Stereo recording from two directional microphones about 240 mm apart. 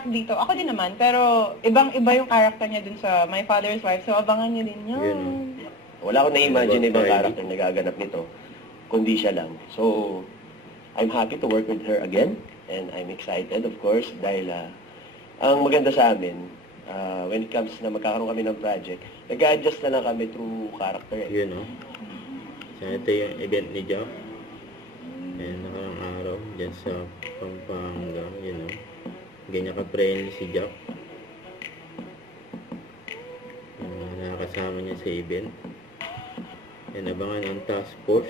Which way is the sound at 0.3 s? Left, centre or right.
Centre.